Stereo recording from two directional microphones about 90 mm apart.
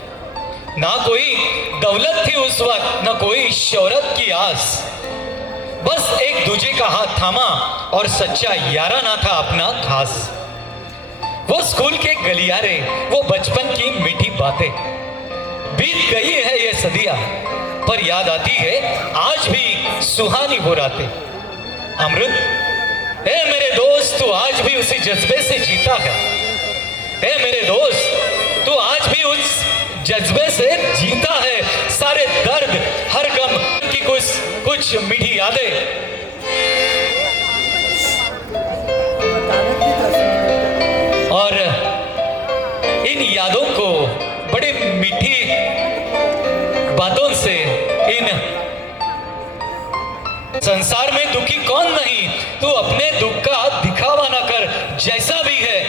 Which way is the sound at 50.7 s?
15° left (ahead or behind).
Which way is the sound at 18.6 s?
15° left (ahead or behind).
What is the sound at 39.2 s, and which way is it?
Music, 15° left (ahead or behind).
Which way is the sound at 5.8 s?
15° left (ahead or behind).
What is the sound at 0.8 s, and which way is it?
A man's voice, 15° left (ahead or behind).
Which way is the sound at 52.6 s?
15° left (ahead or behind).